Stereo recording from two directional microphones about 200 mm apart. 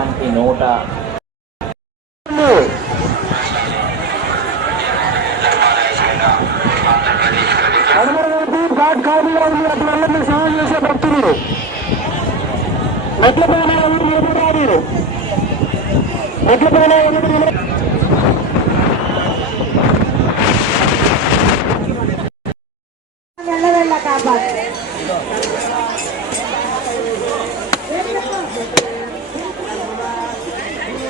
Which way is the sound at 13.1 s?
25° left (ahead or behind).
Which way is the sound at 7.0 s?
55° right (ahead or behind).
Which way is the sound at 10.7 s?
10° right (ahead or behind).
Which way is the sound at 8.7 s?
15° right (ahead or behind).